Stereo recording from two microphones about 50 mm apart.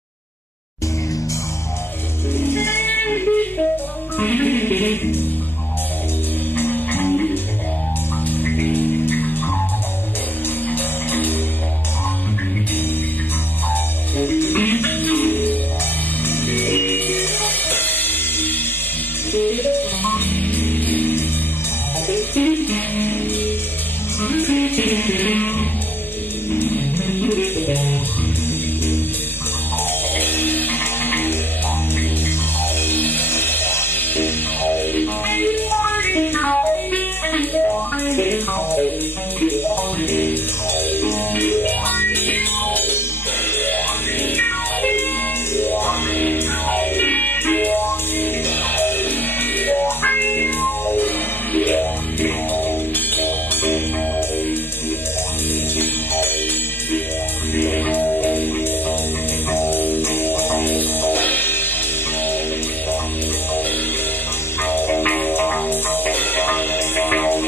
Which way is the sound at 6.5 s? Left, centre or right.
Left.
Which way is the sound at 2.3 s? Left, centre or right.
Left.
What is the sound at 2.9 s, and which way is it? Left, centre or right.
Music, left.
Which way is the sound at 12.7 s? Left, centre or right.
Left.